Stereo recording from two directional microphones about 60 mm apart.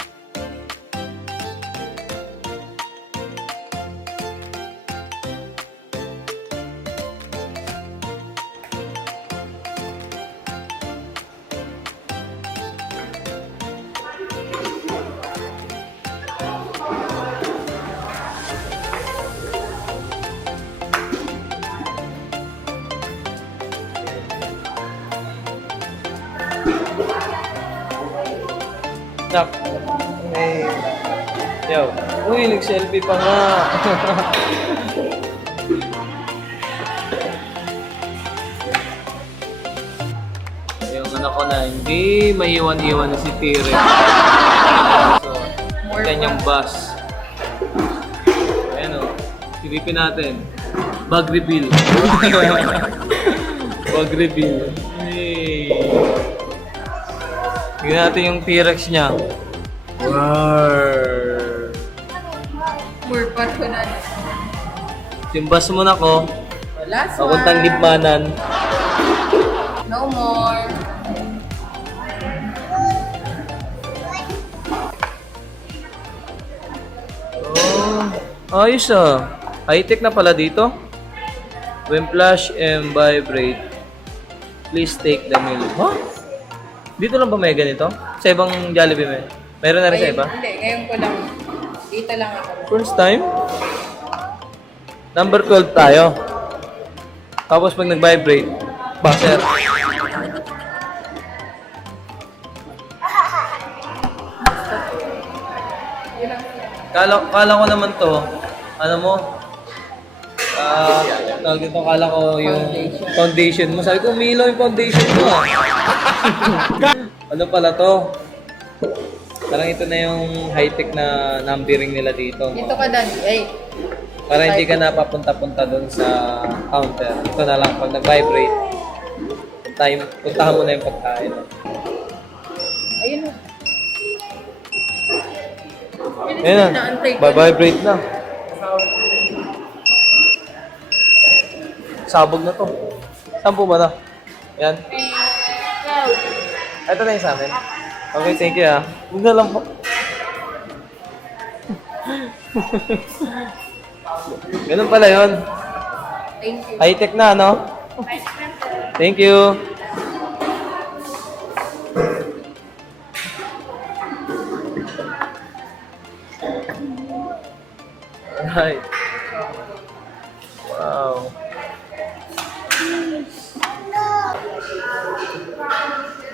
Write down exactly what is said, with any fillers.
Nak, eh, yo, uy, nag-selfie pa nga. Yung anak ko na, hindi maiwan-iwan na si Tire. So, kanyang bus. Ayan o, silipin natin. Bag reveal. Bag reveal. Hey. Tignan natin yung T-Rex niya. Wow! More pato na. Simbas mo na ko. Last one. Pakuntang gitmanan. No more. Oh, ayos ah. High-tech na pala dito. When flash and vibrate, please take the meal. Huh? Dito lang ba may ganito? Sa ibang Jollibee may? Meron na rin sa iba? Hindi, ngayon ko lang. Dito lang ako. First time? Number twelve tayo. Tapos pag nag-vibrate, buzzer. Kala, kala ko naman to, ano mo? Ah, uh, tawag dito, kala ko yung foundation. foundation mo. Sabi ko, umilaw yung foundation mo ah. Ano pala to? Parang ito na yung high-tech na numbering nila dito. Ito ka dan, ay. Para hindi ka napapunta-punta doon sa counter. Ito na lang, pag nag-vibrate, puntahan, puntahan mo na yung pagkain. Ayun o. Ayun na, vibrate na. Sabog na to. Saan po ba na? Yan. Ito na yung sa amin. Okay, thank you ah. Huwag na lang po. Ganun pala yun. Thank you. High-tech na, no? Thank you. Alright. Wow.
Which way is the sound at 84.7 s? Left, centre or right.
Centre.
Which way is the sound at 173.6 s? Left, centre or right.
Centre.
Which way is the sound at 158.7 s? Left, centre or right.
Centre.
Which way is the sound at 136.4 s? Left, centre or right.
Centre.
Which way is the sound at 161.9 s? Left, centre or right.
Centre.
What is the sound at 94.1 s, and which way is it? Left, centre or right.
Music, centre.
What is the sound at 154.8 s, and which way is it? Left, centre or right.
A man's voice, centre.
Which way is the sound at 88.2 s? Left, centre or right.
Centre.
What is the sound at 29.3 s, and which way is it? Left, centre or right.
Speech, right.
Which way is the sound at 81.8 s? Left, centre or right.
Centre.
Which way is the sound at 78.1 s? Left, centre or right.
Centre.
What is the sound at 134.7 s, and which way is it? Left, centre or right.
Smoke detector, centre.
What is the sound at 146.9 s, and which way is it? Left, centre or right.
Speech, centre.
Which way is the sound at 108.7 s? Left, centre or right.
Centre.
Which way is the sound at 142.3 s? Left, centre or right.
Right.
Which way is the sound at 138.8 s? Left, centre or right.
Left.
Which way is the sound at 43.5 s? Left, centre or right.
Centre.